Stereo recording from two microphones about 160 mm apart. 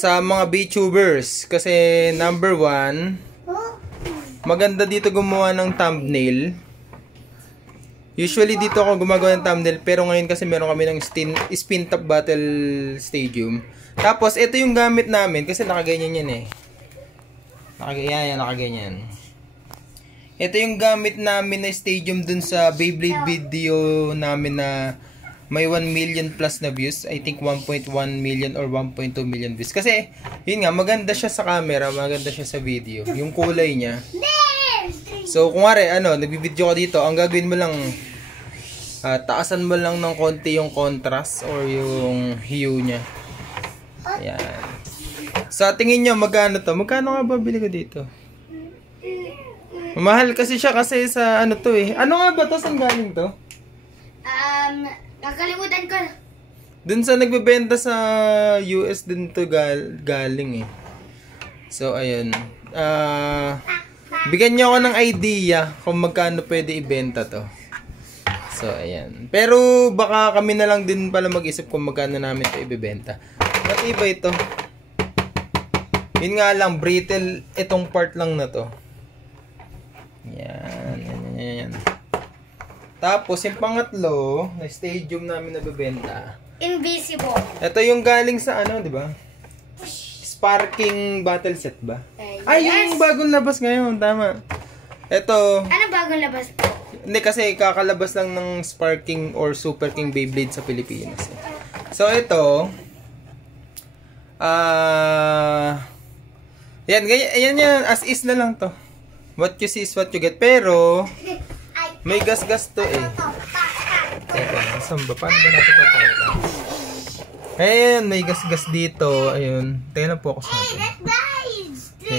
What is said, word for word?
sa mga VTubers kasi number one, maganda dito gumawa ng thumbnail. Usually dito ako gumagawa ng thumbnail, pero ngayon kasi meron kami ng spin, spin top battle stadium. Tapos ito yung gamit namin kasi nakaganyan yan eh. Nakaganyan, yan, nakaganyan. Ito yung gamit namin na stadium dun sa Beyblade video namin na may one million plus na views. I think one point one million or one point two million views. Kasi, yun nga, maganda siya sa camera, maganda siya sa video. Yung kulay niya. So, kung nga ano, nagbibideo ka dito, ang gagawin mo lang, uh, taasan mo lang ng konti yung contrast or yung hue niya. Ayan. So, tingin nyo, magkano to? Magkano nga ba bili ko dito? Mahal kasi siya kasi sa ano to eh. Ano nga ba to? Saan galing to? Um... Nakalimutan ko. Dun sa nagbebenta sa U S din to gal galing eh. So, ayun. Uh, bigyan nyo ako ng idea kung magkano pwede ibenta to. So, ayan. Pero, baka kami na lang din pala mag-isip kung magkano namin to ibebenta. Matibay ito. Yun nga lang, brittle itong part lang na to. Yan. Yan, yan, yan. Tapos, yung pangatlo, na stadium namin nabibenta. Invisible. Ito yung galing sa ano, di ba? Sparking battle set ba? Uh, yes. Ay, yung bagong labas ngayon, tama. Ito. Ano bagong labas? Hindi, kasi kakalabas lang ng Sparking or Super King Beyblade sa Pilipinas. So, ito. Ah... Uh, yan, yan, yan. As is na lang to. What you see is what you get. Pero... may gas-gas to eh. Teka, saan ba? Paano ba natin papakita? Ayun, may gas-gas dito. Ayun. Teka lang, focus natin.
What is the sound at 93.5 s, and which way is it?
Speech, 5° left (ahead or behind).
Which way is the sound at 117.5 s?
10° right (ahead or behind).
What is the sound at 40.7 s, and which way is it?
Speech, centre (ahead or behind).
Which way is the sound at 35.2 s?
Centre (ahead or behind).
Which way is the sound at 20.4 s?
5° left (ahead or behind).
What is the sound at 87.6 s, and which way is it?
Speech, centre (ahead or behind).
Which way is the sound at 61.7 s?
Centre (ahead or behind).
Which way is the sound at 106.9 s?
Centre (ahead or behind).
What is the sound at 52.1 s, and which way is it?
A woman's voice, 25° left (ahead or behind).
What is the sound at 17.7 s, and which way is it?
Speech, 5° left (ahead or behind).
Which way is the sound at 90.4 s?
30° left (ahead or behind).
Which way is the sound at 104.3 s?
5° right (ahead or behind).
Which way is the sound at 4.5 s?
5° right (ahead or behind).